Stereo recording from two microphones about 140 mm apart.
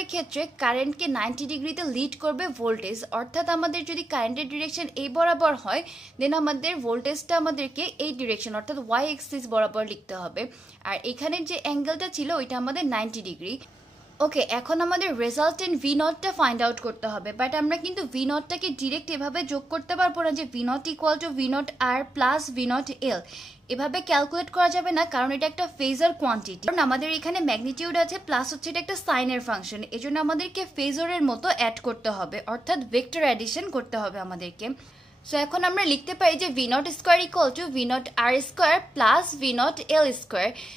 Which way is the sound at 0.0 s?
5° right (ahead or behind).